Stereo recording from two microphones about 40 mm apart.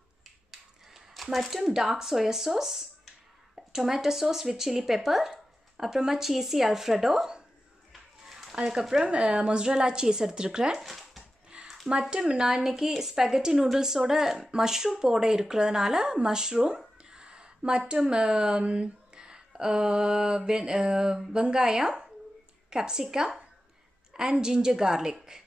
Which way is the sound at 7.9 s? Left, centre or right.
Centre.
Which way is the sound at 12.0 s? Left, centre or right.
Right.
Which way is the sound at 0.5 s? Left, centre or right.
Centre.